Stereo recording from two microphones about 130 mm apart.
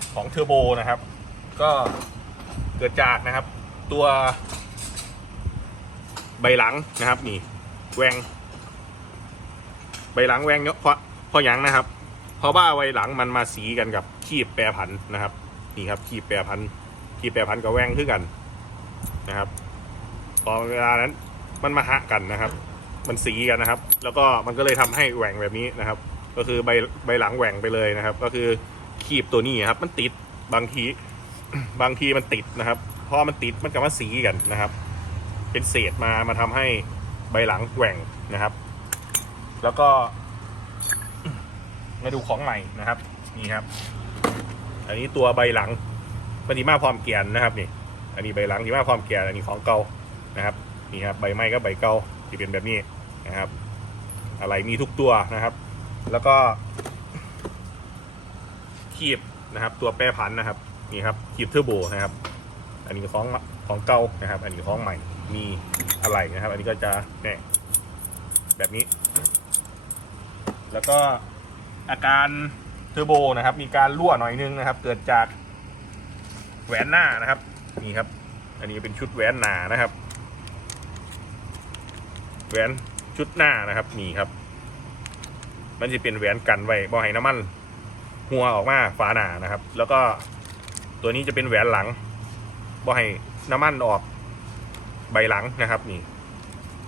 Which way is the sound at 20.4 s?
10° left (ahead or behind).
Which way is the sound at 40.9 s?
5° left (ahead or behind).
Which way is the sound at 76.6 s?
15° right (ahead or behind).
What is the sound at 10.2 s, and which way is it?
A man's voice, 15° left (ahead or behind).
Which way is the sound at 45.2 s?
10° left (ahead or behind).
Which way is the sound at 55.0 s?
20° left (ahead or behind).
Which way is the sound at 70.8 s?
25° left (ahead or behind).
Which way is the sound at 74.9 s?
15° right (ahead or behind).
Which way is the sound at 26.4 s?
15° left (ahead or behind).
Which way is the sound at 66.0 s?
30° left (ahead or behind).